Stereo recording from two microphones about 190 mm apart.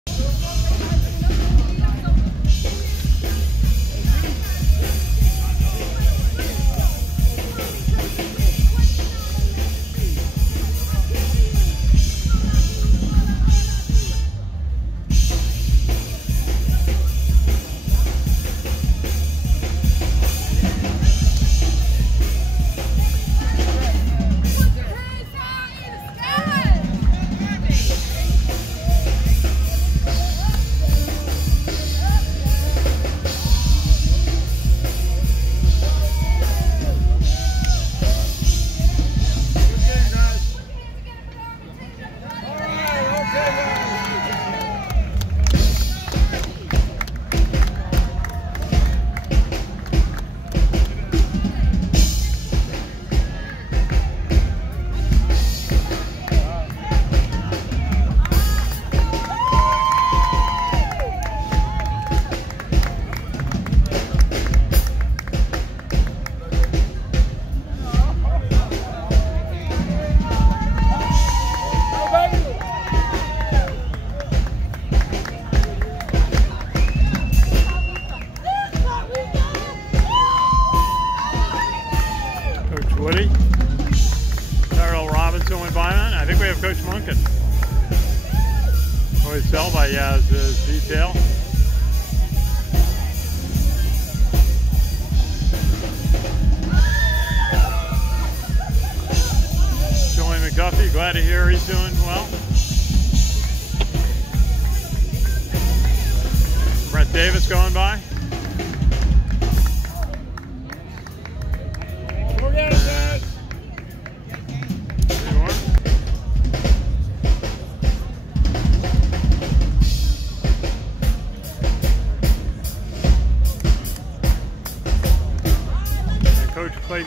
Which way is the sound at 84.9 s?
5° right (ahead or behind).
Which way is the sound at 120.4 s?
45° left (ahead or behind).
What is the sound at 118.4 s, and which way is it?
Drum, 45° left (ahead or behind).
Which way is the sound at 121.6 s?
45° left (ahead or behind).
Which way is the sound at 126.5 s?
5° right (ahead or behind).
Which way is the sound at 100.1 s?
5° right (ahead or behind).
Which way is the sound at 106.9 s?
5° right (ahead or behind).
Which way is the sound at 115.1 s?
35° left (ahead or behind).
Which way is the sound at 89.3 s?
5° right (ahead or behind).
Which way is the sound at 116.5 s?
45° left (ahead or behind).